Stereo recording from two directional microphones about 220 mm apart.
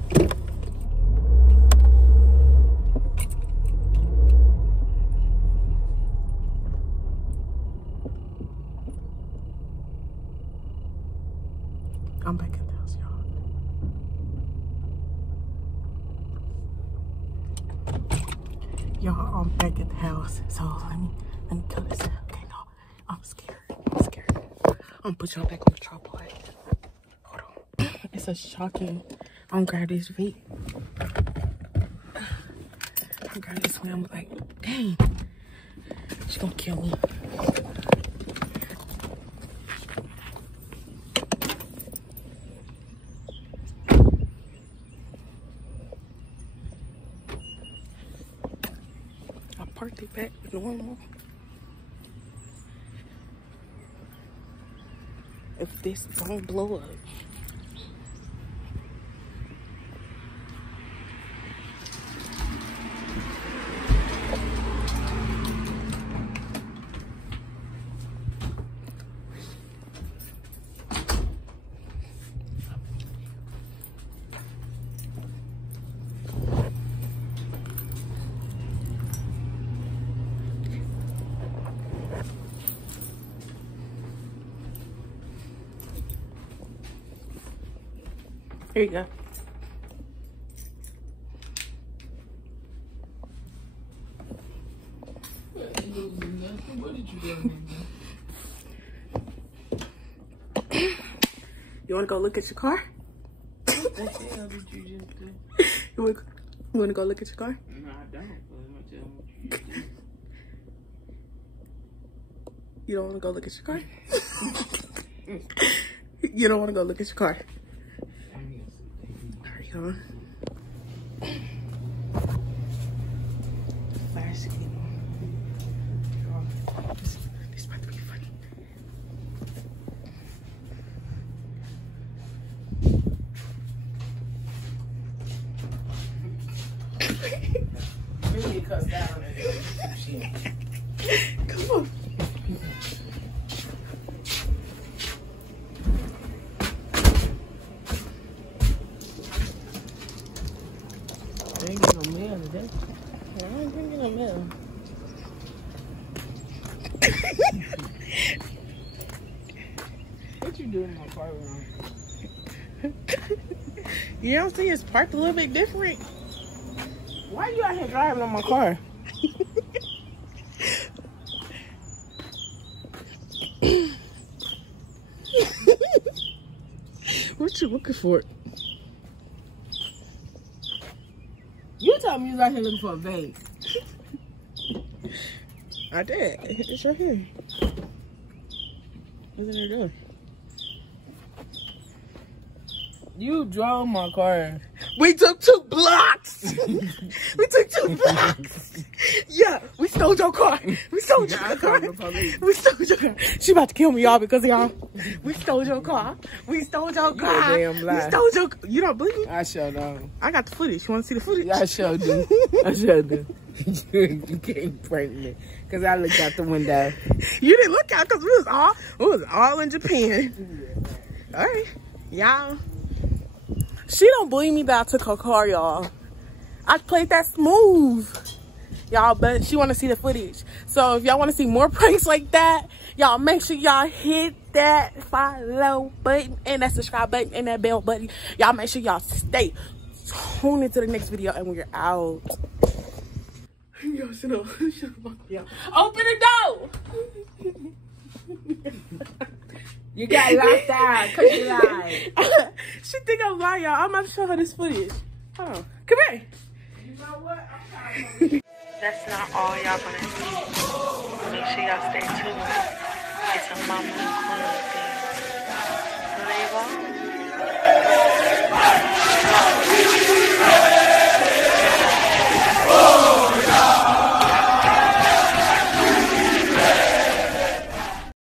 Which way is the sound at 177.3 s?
15° right (ahead or behind).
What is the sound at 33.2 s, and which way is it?
Vehicle, centre (ahead or behind).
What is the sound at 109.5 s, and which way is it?
Speech, 20° left (ahead or behind).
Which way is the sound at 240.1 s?
15° right (ahead or behind).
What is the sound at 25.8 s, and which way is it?
Speech, 15° left (ahead or behind).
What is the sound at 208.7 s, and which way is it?
Speech, 15° right (ahead or behind).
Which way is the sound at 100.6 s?
Centre (ahead or behind).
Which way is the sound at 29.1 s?
5° right (ahead or behind).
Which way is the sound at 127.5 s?
5° right (ahead or behind).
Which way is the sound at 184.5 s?
25° right (ahead or behind).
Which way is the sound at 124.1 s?
15° right (ahead or behind).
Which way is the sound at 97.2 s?
5° right (ahead or behind).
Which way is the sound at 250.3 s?
5° right (ahead or behind).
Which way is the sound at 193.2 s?
15° right (ahead or behind).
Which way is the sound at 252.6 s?
Centre (ahead or behind).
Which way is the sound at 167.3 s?
15° right (ahead or behind).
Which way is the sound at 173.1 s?
25° right (ahead or behind).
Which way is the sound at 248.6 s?
20° right (ahead or behind).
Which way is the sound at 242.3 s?
25° left (ahead or behind).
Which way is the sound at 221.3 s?
15° right (ahead or behind).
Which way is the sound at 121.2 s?
5° right (ahead or behind).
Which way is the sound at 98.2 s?
25° right (ahead or behind).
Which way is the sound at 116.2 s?
15° left (ahead or behind).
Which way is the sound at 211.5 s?
Centre (ahead or behind).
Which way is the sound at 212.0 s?
15° right (ahead or behind).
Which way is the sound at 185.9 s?
15° right (ahead or behind).